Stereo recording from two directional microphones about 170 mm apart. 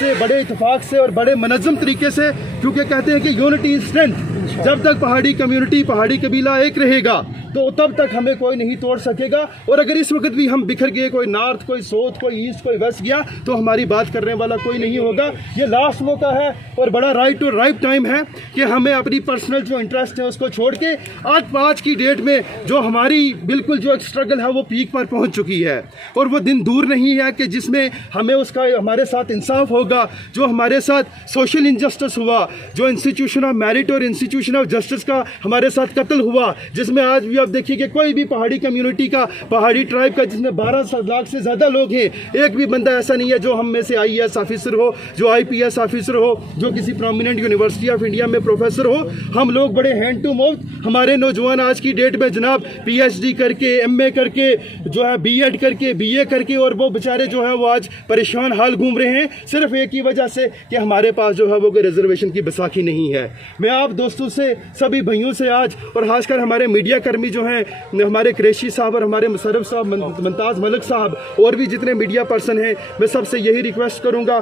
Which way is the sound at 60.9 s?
35° left (ahead or behind).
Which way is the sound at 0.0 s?
30° left (ahead or behind).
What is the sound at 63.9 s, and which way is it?
A man's voice, 40° left (ahead or behind).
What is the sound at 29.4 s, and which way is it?
Speech, 35° left (ahead or behind).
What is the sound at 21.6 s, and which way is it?
A man's voice, 30° left (ahead or behind).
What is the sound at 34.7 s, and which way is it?
Speech, 20° left (ahead or behind).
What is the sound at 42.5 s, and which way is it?
Speech, 25° left (ahead or behind).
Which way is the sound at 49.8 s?
20° left (ahead or behind).